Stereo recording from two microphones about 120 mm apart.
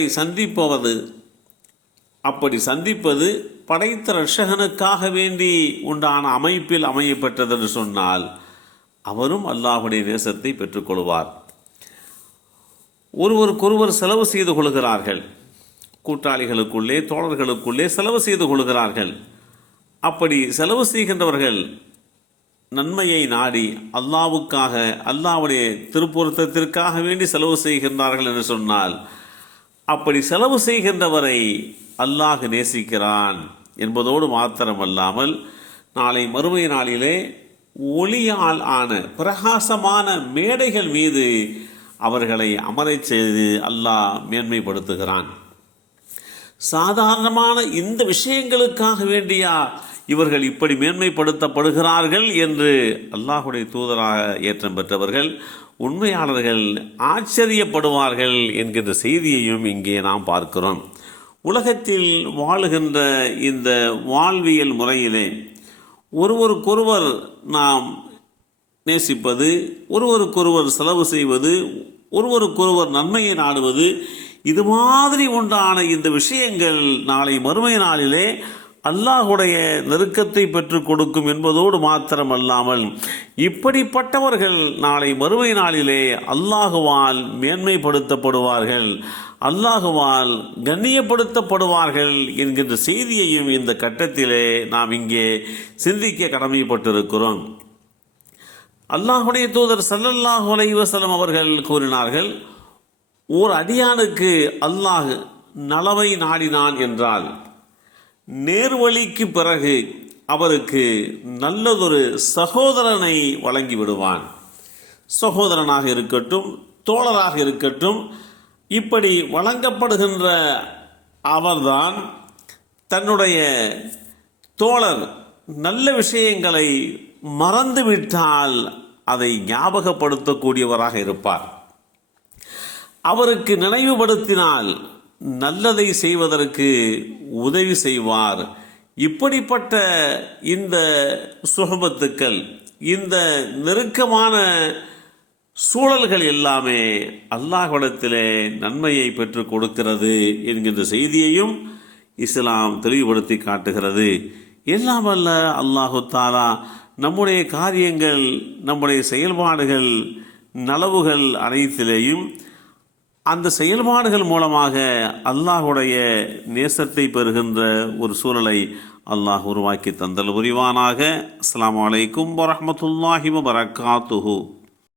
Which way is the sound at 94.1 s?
15° left (ahead or behind).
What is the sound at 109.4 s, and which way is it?
A man's voice, 25° left (ahead or behind).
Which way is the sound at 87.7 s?
35° left (ahead or behind).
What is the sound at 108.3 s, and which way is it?
A man's voice, 30° left (ahead or behind).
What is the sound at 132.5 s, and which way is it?
A man's voice, 25° left (ahead or behind).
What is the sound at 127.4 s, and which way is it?
A man's voice, 30° left (ahead or behind).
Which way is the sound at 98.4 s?
25° left (ahead or behind).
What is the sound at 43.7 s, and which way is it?
Speech, 30° left (ahead or behind).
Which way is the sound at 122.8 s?
25° left (ahead or behind).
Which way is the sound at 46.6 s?
25° left (ahead or behind).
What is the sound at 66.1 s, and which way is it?
A man's voice, 20° left (ahead or behind).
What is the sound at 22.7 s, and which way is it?
A man's voice, 30° left (ahead or behind).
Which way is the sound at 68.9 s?
30° left (ahead or behind).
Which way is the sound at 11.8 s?
15° left (ahead or behind).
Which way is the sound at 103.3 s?
25° left (ahead or behind).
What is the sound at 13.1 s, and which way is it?
A man's voice, 10° left (ahead or behind).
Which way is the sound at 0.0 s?
25° left (ahead or behind).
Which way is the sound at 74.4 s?
25° left (ahead or behind).